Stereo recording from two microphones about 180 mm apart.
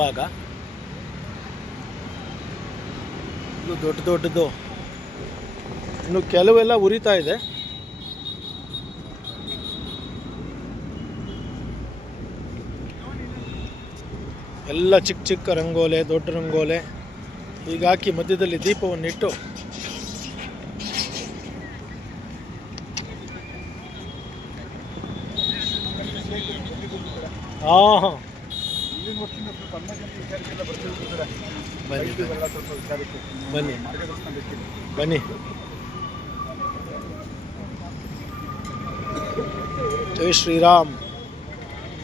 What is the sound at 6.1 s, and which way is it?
Speech, 20° right (ahead or behind).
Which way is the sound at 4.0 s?
Centre (ahead or behind).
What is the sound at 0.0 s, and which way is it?
Speech, 10° left (ahead or behind).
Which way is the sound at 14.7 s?
5° right (ahead or behind).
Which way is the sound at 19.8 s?
45° right (ahead or behind).